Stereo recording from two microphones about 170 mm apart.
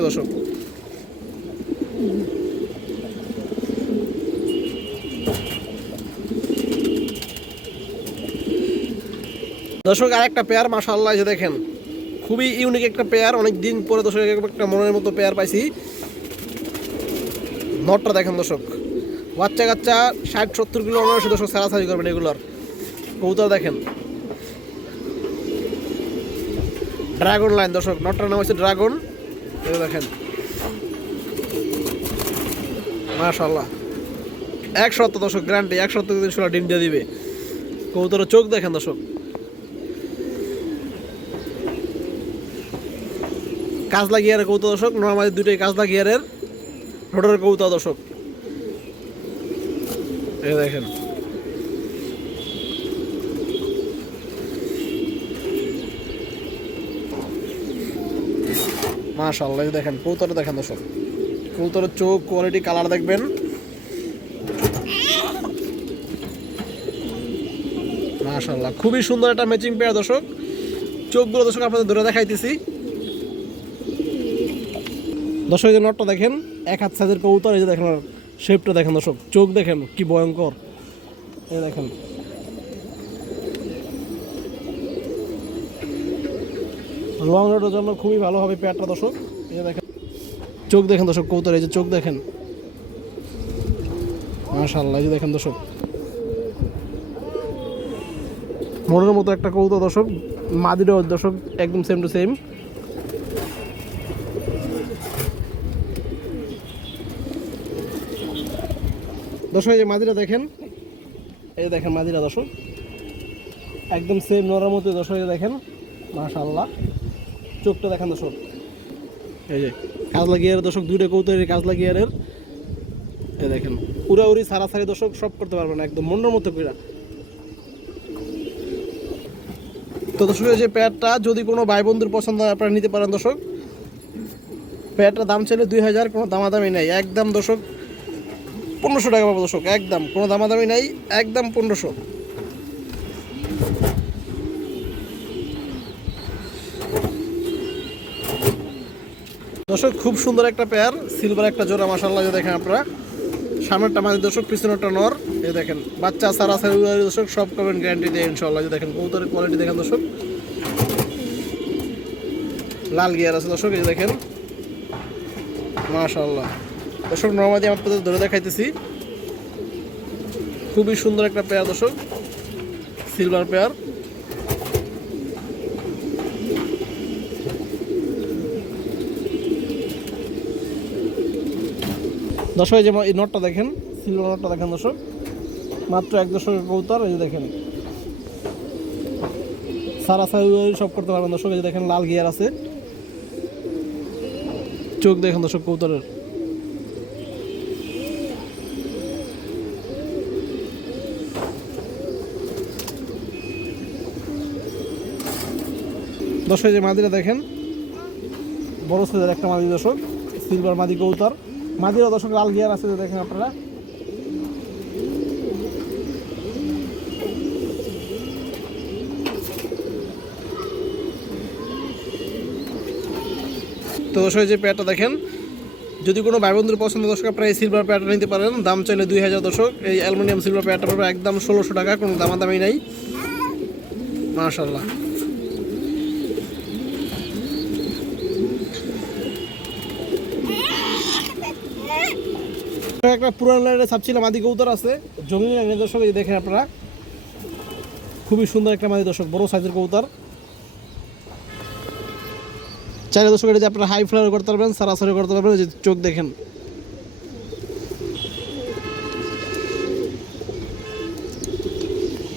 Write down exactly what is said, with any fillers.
দর্শক দর্শক আর একটা পেয়ার মাশাআল্লাহ যে দেখেন খুবই ইউনিক একটা পেয়ার, অনেক দিন পরে দর্শক একটা মনের মতো পেয়ার পাইছি। নটটা দেখেন দর্শক, বাচ্চা কাচ্চা ষাট সত্তর কিলো অনায়াসে দর্শক সারাসারি করবেন এগুলোর। কবুতর দেখেন ড্রাগন লাইন দর্শক, নটটার নাম হচ্ছে ড্রাগন। এই দেখেন মাশাআল্লাহ এক সপ্তাহ দর্শক গ্যারান্টি, এক সপ্তাহ ইনশাআল্লাহ ডিম দিয়ে দিবে। কবুতরের চোখ দেখেন দর্শক, কাজলা গিয়ারের কবুতর দর্শক, নর্মালি দুটোই কাজলা গিয়ারের রোডের কবুতর দর্শক। এই দেখেন মাশাআল্লাহ দেখেন কবুতরটা দেখেন দর্শক, কবুতরের চোখ কোয়ালিটি কালার দেখবেন মাশাআল্লাহ, খুবই সুন্দর একটা ম্যাচিং পেয়ার দর্শক। চোখগুলো দর্শক আপনাদের ধরে দেখাইতেছি দর্শক। এই নটটা দেখেন এক হাত সাইজের কবুতর, এই যে দেখেন শেপটা দেখেন দর্শক, চোখ দেখেন কি ভয়ঙ্কর। এই দেখেন লং রোডের জন্য খুবই ভালো হবে পেয়ারটা দর্শক। এই যে দেখেন চোখ দেখেন দর্শক কবুতর, এই যে চোখ দেখেন মাশাআল্লাহ। এই যে দেখেন দর্শক মনের মতো একটা কবুতর দর্শক, মাদিরও দর্শক একদম সেম টু সেম। দর্শক এই যে মাদিরা দেখেন, এই দেখেন মাদিরা দর্শক একদম সেম নরার মতো দর্শক। এই দেখেন মাশাআল্লাহ চোখটা দেখেন দর্শক, এই যে কাজলা গিয়ারের দর্শক, দুইটা কবুতরের কাজলা গিয়ারের। এই দেখেন উড়াউড়ি সারাসারি দর্শক সব করতে পারবেন একদম মনের মতো করে। তো দর্শক এই যে পেয়ারটা যদি কোনো ভাই বন্ধুর পছন্দ হয় আপনারা নিতে পারেন দর্শক। পেয়ারটার দাম ছিল দুই হাজার, কোনো দামাদামি নেই, একদম দর্শক পনেরোশো টাকা পাবো দর্শক, একদম কোনো দামাদামি নেই, একদম পনেরোশো। দর্শক খুব সুন্দর একটা পেয়ার, সিলভার একটা জোড়া মাশাআল্লাহ। যে দেখেন আপনারা সামনেরটা মাঝে দর্শক, পিছনেরটা নর। এই দেখেন বাচ্চা সারা সারি দর্শক সব পাবেন গ্যারান্টি দিয়ে ইনশাআল্লাহ। যে দেখেন কবুতরের কোয়ালিটি দেখেন দর্শক, লাল গিয়ার আছে দর্শক। এই দেখেন মাশাআল্লাহ দর্শক, নর্মালি আমি আপনাদের ধরে দেখাইতেছি, খুবই সুন্দর একটা পেয়ার দর্শক, সিলভার পেয়ার। দর্শক এই যে এই নটটা দেখেন, সিলভার নটটা দেখেন দর্শক, মাত্র এক দর্শকের কবুতর। এই যে দেখেন সারা সারি সব করতে পারবেন দর্শক। এই যে দেখেন লাল গিয়ার আছে, চোখ দেখেন দর্শক কবুতরের। দর্শক যে মাদিরা দেখেন বড় সাইজের একটা মাদি দর্শক, সিলভার মাদি কবুতর। মাদিরা দর্শক লাল গিয়ার আছে, দেখেন আপনারা। তো দর্শক যে পেয়ারটা দেখেন, যদি কোনো ভাই বন্ধুর পছন্দ দর্শক আপনারা এই সিলভার পেয়ারটা নিতে পারেন। দাম চাইলে দুই হাজার দর্শক। এই অ্যালুমিনিয়াম সিলভার পেয়ারটা পাবে একদম ষোলোশো টাকা, কোনো দামাদামি নাই মাশাআল্লাহ। একটা পুরান লাইনের ছাপছিলাম মাদি কবুতর আছে, জঙ্গলি লাইনের দর্শক। এই দেখেন আপনারা খুবই সুন্দর একটা মাদি দর্শক, বড় সাইজের কবুতর। চাইলে দর্শক এটা যে আপনারা হাই ফ্লাইও করতে পারবেন, সারাসারি করতে পারবেন। যে চোখ দেখেন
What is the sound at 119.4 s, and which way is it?
Speech, 45° right (ahead or behind).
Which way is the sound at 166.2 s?
5° left (ahead or behind).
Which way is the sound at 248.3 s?
50° right (ahead or behind).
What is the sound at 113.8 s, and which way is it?
Speech, 50° right (ahead or behind).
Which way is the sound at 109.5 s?
50° right (ahead or behind).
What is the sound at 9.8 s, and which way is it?
A man's voice, centre (ahead or behind).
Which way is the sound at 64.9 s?
45° left (ahead or behind).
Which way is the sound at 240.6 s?
35° left (ahead or behind).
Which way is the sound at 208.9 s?
45° right (ahead or behind).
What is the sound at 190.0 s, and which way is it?
A man's voice, 45° right (ahead or behind).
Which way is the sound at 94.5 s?
35° right (ahead or behind).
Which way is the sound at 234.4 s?
Centre (ahead or behind).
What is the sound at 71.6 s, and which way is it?
Speech, centre (ahead or behind).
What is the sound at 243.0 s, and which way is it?
Speech, 45° right (ahead or behind).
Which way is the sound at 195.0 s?
40° right (ahead or behind).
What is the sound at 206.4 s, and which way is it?
Speech, 60° right (ahead or behind).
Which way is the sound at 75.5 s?
40° right (ahead or behind).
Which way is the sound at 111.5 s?
50° right (ahead or behind).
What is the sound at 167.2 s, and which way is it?
Speech, centre (ahead or behind).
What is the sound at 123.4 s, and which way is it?
Speech, 40° right (ahead or behind).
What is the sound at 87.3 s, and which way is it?
Speech, 35° right (ahead or behind).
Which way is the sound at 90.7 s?
30° right (ahead or behind).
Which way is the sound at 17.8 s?
Centre (ahead or behind).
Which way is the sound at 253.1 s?
25° right (ahead or behind).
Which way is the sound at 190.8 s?
45° right (ahead or behind).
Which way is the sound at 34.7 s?
Centre (ahead or behind).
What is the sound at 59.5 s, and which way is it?
Speech, centre (ahead or behind).